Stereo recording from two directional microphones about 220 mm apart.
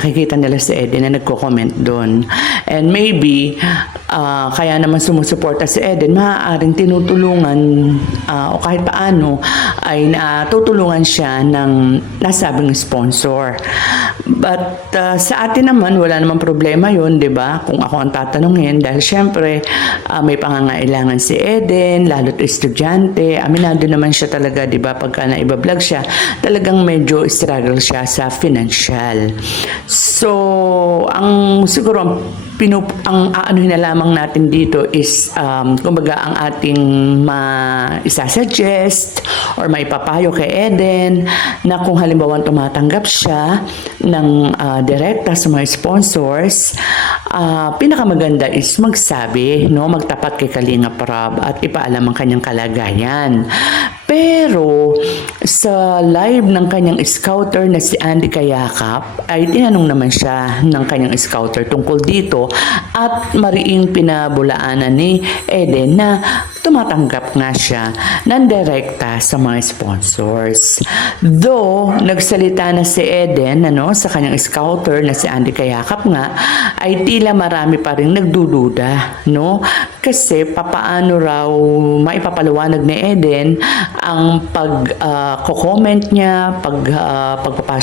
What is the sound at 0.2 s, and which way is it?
A man's voice, 40° left (ahead or behind).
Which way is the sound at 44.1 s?
35° left (ahead or behind).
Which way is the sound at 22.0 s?
40° left (ahead or behind).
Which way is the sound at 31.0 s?
35° left (ahead or behind).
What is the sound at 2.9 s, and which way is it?
A man's voice, 35° left (ahead or behind).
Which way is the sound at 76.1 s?
40° left (ahead or behind).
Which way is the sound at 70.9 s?
35° left (ahead or behind).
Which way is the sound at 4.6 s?
40° left (ahead or behind).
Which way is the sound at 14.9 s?
40° left (ahead or behind).